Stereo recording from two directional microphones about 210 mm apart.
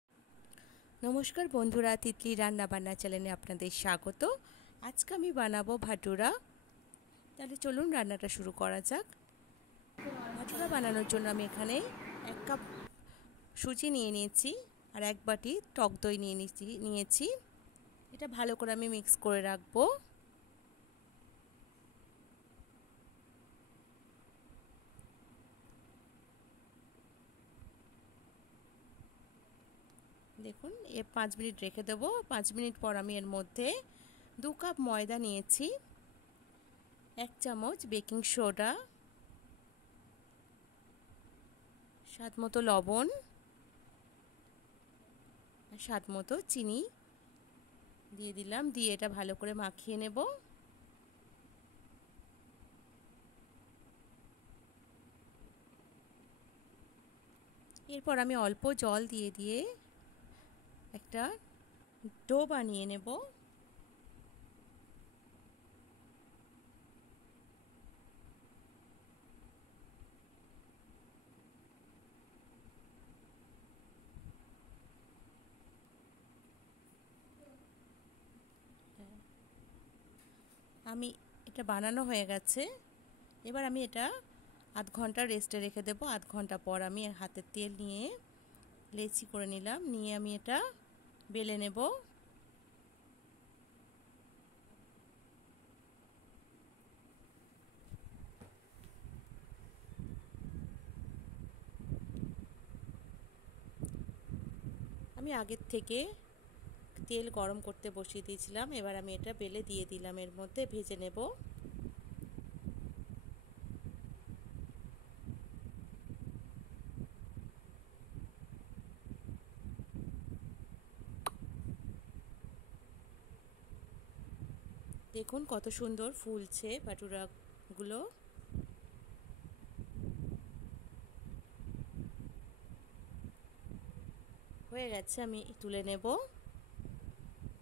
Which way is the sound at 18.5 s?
40° left (ahead or behind).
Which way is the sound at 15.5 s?
45° left (ahead or behind).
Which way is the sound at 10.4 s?
40° left (ahead or behind).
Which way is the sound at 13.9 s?
40° left (ahead or behind).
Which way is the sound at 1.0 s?
40° left (ahead or behind).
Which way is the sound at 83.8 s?
30° left (ahead or behind).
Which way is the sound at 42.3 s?
45° left (ahead or behind).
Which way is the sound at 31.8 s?
40° left (ahead or behind).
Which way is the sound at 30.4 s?
30° left (ahead or behind).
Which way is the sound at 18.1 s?
20° left (ahead or behind).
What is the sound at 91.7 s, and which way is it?
Vehicle, 35° left (ahead or behind).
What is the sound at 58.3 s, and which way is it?
Speech, 45° left (ahead or behind).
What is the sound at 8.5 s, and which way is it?
Speech, 45° left (ahead or behind).